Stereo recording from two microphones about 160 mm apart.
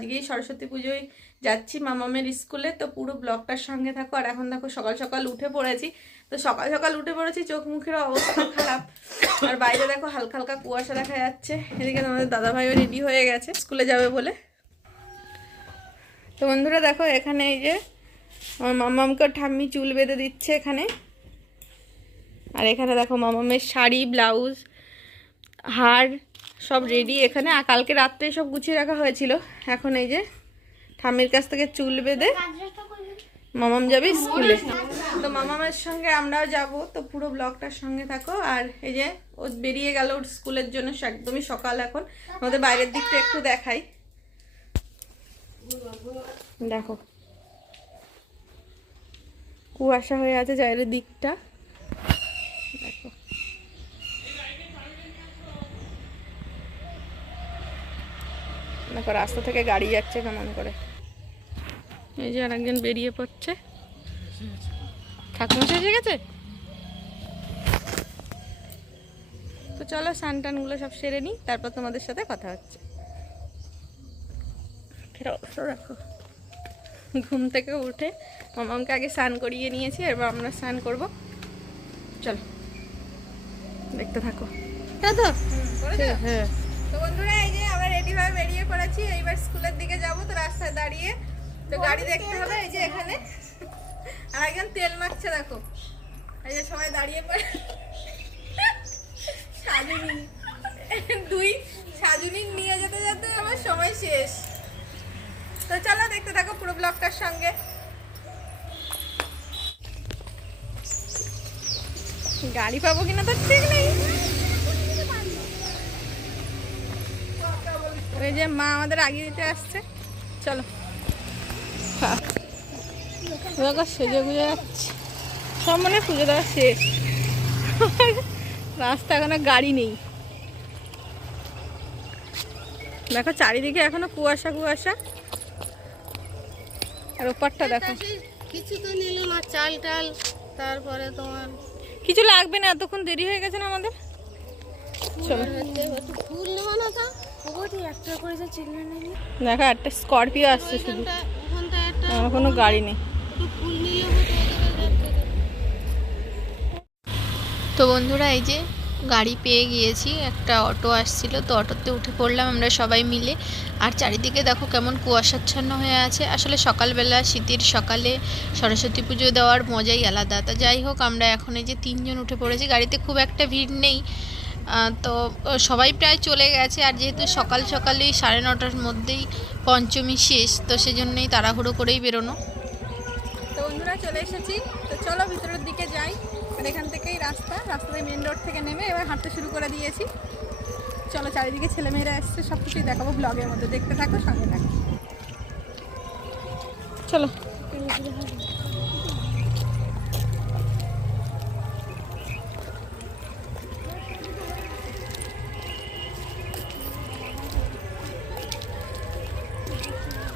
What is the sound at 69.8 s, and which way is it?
Speech, 5° left (ahead or behind).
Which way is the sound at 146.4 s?
25° right (ahead or behind).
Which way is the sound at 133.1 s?
5° left (ahead or behind).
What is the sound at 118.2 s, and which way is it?
Speech, 5° left (ahead or behind).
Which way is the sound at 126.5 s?
50° left (ahead or behind).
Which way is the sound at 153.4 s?
35° left (ahead or behind).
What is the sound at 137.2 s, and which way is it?
Speech, centre (ahead or behind).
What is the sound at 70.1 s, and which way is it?
A woman's voice, 5° left (ahead or behind).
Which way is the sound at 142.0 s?
10° left (ahead or behind).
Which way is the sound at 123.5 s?
5° left (ahead or behind).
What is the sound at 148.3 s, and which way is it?
Speech, 5° right (ahead or behind).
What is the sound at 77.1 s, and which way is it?
A woman's voice, centre (ahead or behind).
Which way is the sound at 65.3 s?
Centre (ahead or behind).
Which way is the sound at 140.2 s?
Centre (ahead or behind).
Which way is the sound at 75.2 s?
5° left (ahead or behind).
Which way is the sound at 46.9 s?
5° left (ahead or behind).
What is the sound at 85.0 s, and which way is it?
A woman's voice, 5° right (ahead or behind).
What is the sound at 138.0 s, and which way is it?
Speech, 65° right (ahead or behind).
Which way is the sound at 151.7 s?
35° left (ahead or behind).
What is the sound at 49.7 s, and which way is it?
A woman's voice, 20° left (ahead or behind).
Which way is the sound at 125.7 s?
10° left (ahead or behind).